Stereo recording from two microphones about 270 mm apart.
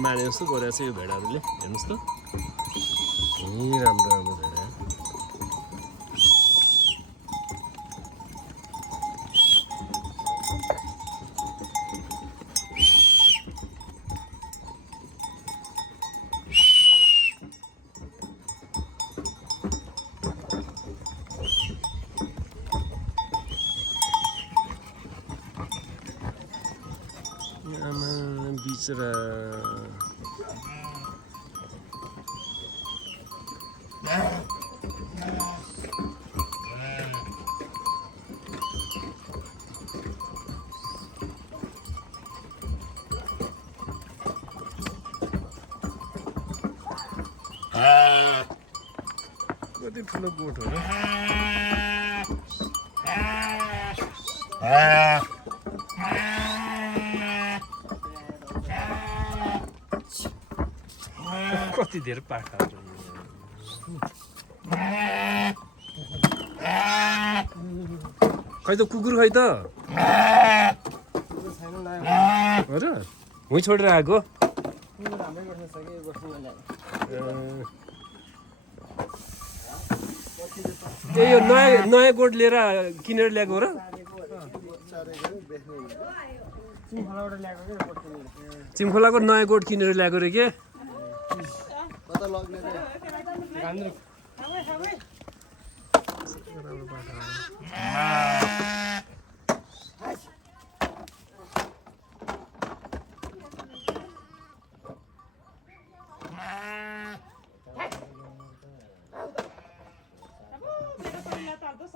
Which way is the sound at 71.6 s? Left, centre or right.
Centre.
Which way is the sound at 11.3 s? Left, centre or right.
Centre.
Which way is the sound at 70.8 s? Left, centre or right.
Centre.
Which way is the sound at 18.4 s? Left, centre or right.
Right.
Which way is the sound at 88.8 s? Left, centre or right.
Centre.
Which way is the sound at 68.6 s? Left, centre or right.
Centre.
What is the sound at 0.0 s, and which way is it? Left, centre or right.
Speech, right.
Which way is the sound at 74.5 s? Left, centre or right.
Centre.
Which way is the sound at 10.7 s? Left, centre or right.
Right.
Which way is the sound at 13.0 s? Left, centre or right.
Right.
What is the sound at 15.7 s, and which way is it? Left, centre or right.
Goat, right.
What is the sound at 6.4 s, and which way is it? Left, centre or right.
Whistle, centre.